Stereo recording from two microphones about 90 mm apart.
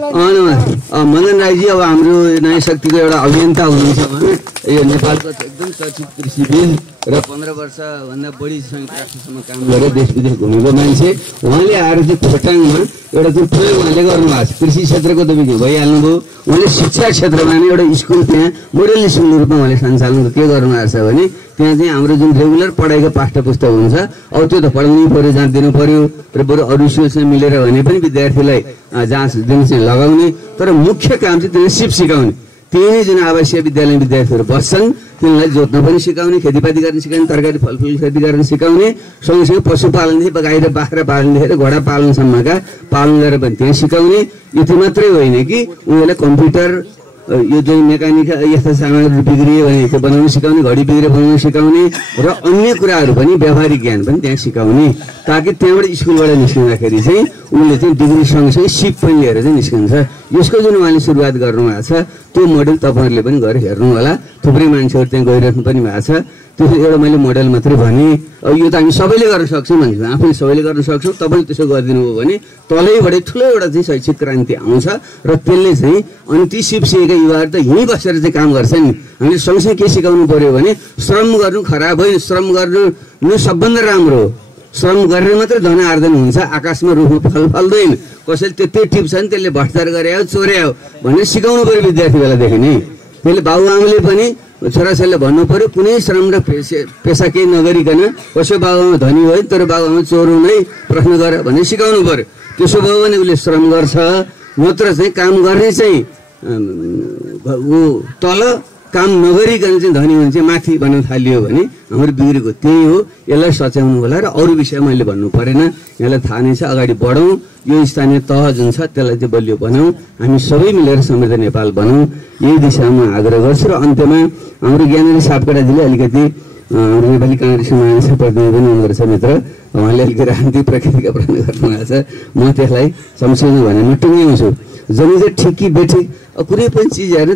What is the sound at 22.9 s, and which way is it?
A man's voice, 30° left (ahead or behind).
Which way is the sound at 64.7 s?
30° left (ahead or behind).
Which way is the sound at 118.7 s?
30° left (ahead or behind).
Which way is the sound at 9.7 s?
65° right (ahead or behind).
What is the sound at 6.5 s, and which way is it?
A man's voice, 60° right (ahead or behind).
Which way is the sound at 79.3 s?
35° left (ahead or behind).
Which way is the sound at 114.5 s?
20° left (ahead or behind).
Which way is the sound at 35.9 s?
Centre (ahead or behind).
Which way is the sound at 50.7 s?
30° left (ahead or behind).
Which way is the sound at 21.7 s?
35° left (ahead or behind).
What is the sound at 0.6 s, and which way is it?
A man's voice, 25° left (ahead or behind).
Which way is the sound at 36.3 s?
25° left (ahead or behind).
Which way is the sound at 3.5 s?
50° right (ahead or behind).